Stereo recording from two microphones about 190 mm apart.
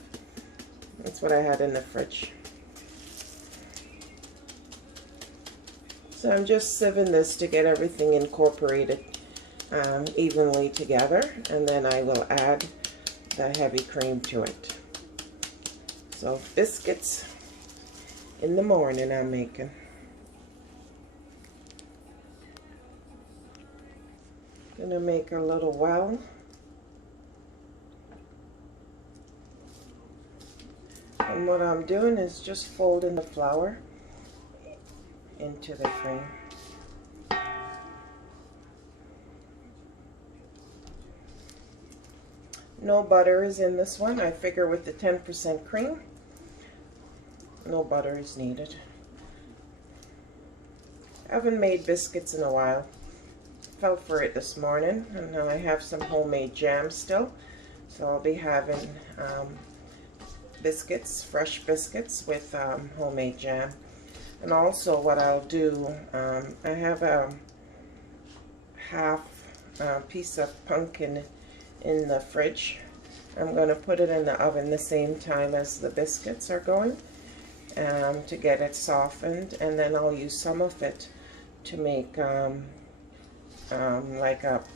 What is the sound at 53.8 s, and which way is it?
Speech, 55° right (ahead or behind).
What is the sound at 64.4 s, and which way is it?
Speech, 55° right (ahead or behind).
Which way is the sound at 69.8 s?
55° right (ahead or behind).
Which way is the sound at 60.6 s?
55° right (ahead or behind).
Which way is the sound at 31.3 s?
55° right (ahead or behind).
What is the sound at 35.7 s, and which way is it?
Speech, 50° right (ahead or behind).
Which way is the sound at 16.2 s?
70° right (ahead or behind).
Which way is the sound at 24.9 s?
65° right (ahead or behind).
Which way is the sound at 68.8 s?
65° right (ahead or behind).